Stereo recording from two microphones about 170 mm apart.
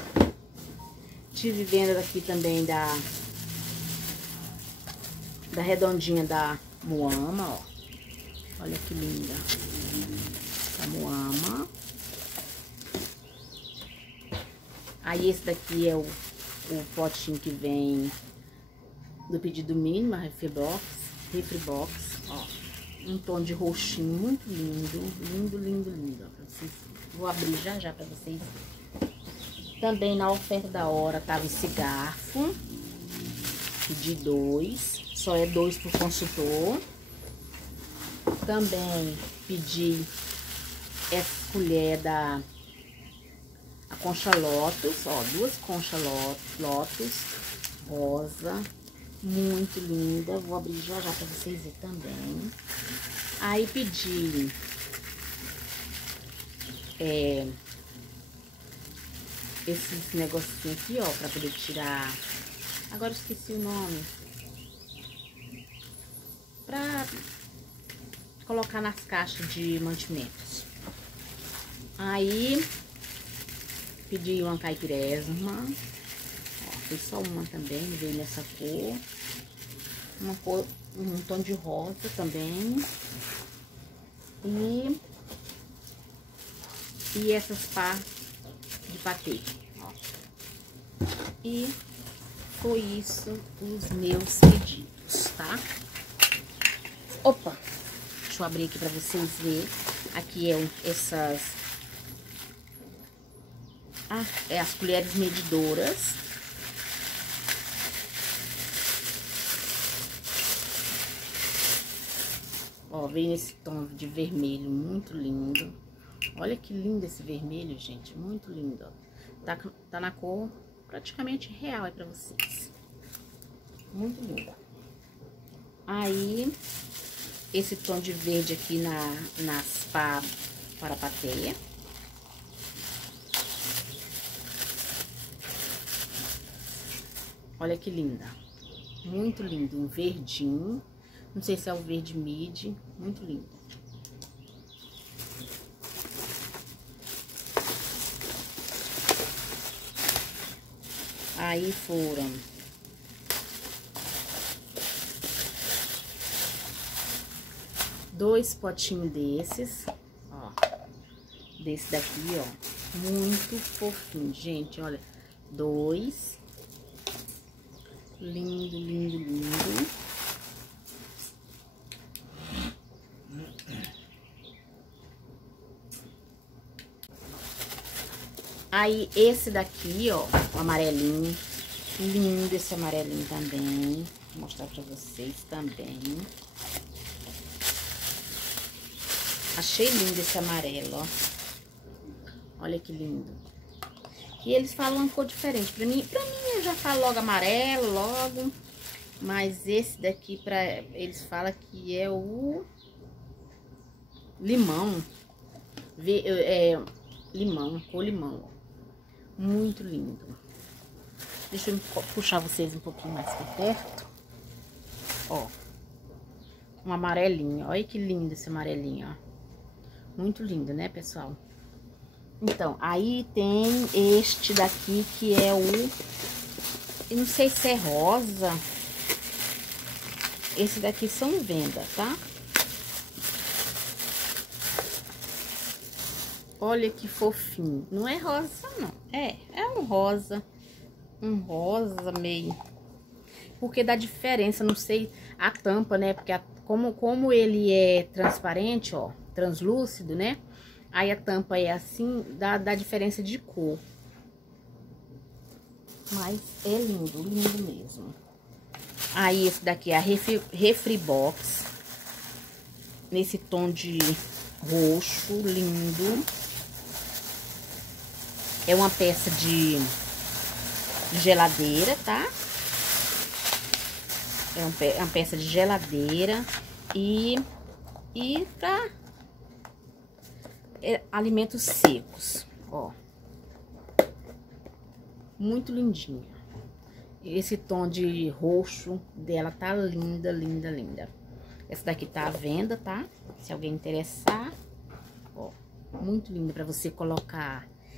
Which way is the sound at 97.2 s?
10° right (ahead or behind).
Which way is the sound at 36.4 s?
15° left (ahead or behind).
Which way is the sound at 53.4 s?
5° left (ahead or behind).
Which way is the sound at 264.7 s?
20° right (ahead or behind).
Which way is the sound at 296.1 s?
Centre (ahead or behind).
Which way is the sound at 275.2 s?
Centre (ahead or behind).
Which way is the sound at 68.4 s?
5° left (ahead or behind).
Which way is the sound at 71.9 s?
Centre (ahead or behind).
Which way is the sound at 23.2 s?
5° left (ahead or behind).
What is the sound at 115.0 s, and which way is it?
Speech, centre (ahead or behind).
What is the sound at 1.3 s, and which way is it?
Speech, 5° left (ahead or behind).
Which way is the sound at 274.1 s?
15° right (ahead or behind).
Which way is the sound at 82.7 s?
15° left (ahead or behind).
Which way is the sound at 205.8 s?
Centre (ahead or behind).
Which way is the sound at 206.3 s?
Centre (ahead or behind).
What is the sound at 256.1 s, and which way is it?
Speech, 20° right (ahead or behind).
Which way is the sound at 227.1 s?
Centre (ahead or behind).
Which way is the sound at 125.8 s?
10° left (ahead or behind).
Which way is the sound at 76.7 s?
Centre (ahead or behind).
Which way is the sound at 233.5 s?
10° right (ahead or behind).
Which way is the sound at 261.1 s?
15° right (ahead or behind).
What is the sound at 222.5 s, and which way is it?
Speech, centre (ahead or behind).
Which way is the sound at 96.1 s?
15° right (ahead or behind).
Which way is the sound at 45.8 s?
Centre (ahead or behind).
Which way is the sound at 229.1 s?
10° right (ahead or behind).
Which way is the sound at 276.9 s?
5° right (ahead or behind).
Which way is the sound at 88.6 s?
5° left (ahead or behind).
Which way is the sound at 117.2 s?
Centre (ahead or behind).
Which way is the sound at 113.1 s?
Centre (ahead or behind).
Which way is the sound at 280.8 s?
Centre (ahead or behind).